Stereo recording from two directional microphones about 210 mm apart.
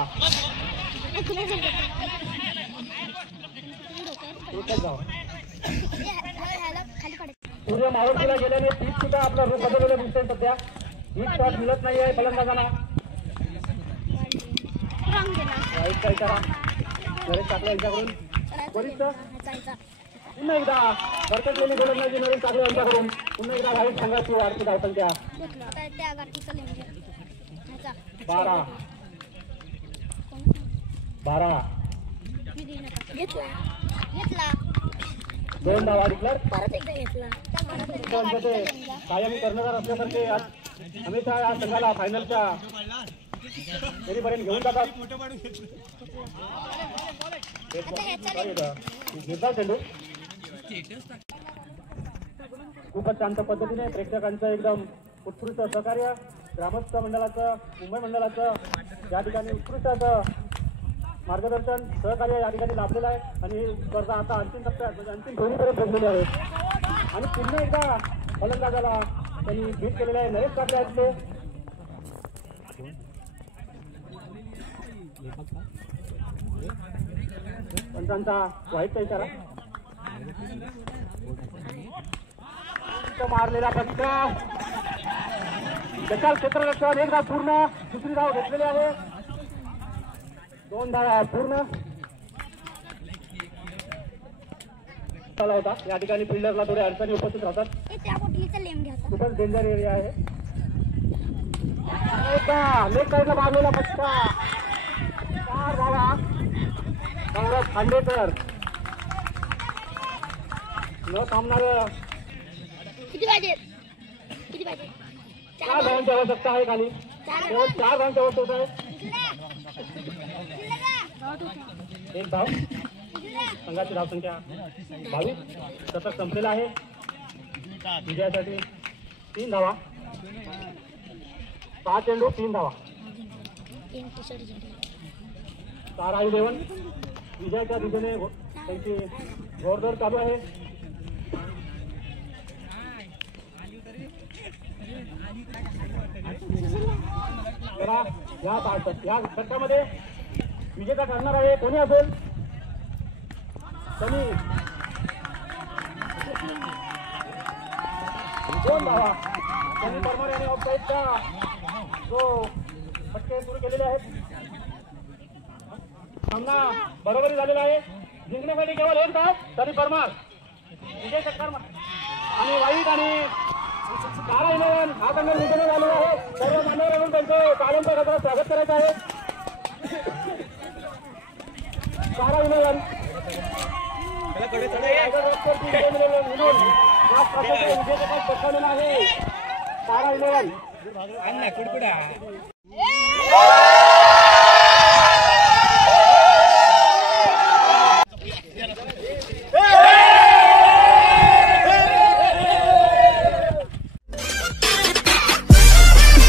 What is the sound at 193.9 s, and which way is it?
Crowd, centre (ahead or behind).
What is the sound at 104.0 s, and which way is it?
Run, 70° right (ahead or behind).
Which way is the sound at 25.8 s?
45° right (ahead or behind).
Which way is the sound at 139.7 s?
25° left (ahead or behind).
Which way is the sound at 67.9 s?
15° right (ahead or behind).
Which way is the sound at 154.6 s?
10° right (ahead or behind).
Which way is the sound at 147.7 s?
30° left (ahead or behind).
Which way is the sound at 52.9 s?
30° left (ahead or behind).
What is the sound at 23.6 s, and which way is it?
Speech, 25° left (ahead or behind).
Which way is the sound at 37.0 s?
20° right (ahead or behind).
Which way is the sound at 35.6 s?
35° left (ahead or behind).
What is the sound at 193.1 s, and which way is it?
Crowd, 20° left (ahead or behind).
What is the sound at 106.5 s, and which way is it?
Horse, 55° right (ahead or behind).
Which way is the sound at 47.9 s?
40° right (ahead or behind).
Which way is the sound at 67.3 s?
15° right (ahead or behind).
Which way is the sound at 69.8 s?
30° left (ahead or behind).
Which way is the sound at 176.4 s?
35° left (ahead or behind).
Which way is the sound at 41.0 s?
25° left (ahead or behind).